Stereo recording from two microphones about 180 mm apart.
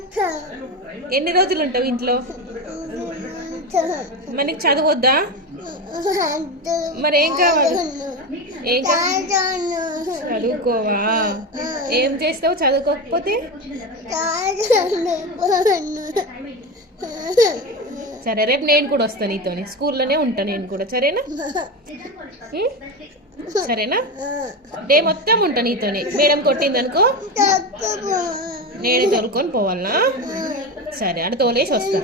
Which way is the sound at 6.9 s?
55° right (ahead or behind).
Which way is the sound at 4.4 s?
55° right (ahead or behind).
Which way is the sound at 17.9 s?
50° right (ahead or behind).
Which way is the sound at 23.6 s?
55° right (ahead or behind).